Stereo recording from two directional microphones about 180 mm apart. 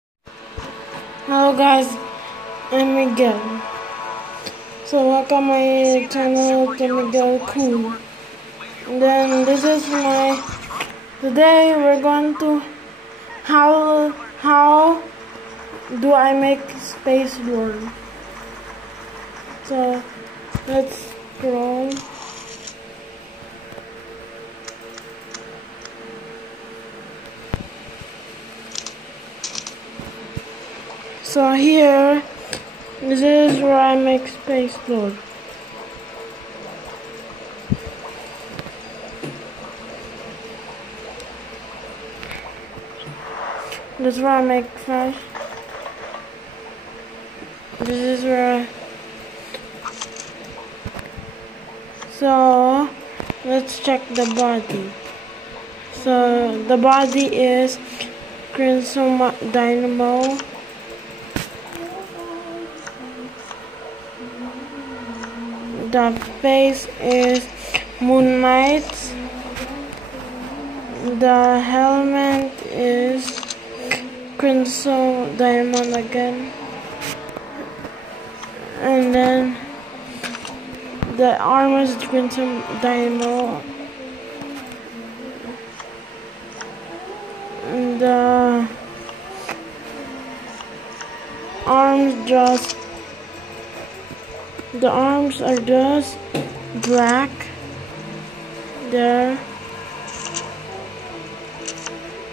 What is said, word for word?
Hello guys, I'm Miguel. So welcome my channel to Miguel Cool. And then this is my today we're going to how how do I make Space World. So let's scroll. So here, this is where I make Space World. This is where I make first. This is where I... So, let's check the body. So, the body is Crimson Dynamo. The face is Moon Knight. The helmet is Crimson Diamond again. And then the armor is Crimson Diamond. And the arms just The arms are just black there.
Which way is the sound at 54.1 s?
Centre (ahead or behind).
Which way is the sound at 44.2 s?
10° right (ahead or behind).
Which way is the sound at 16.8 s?
45° right (ahead or behind).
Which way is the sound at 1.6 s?
50° right (ahead or behind).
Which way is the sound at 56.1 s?
10° right (ahead or behind).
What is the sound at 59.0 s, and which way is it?
Speech, 10° right (ahead or behind).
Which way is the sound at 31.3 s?
15° right (ahead or behind).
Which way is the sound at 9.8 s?
5° right (ahead or behind).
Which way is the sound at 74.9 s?
15° right (ahead or behind).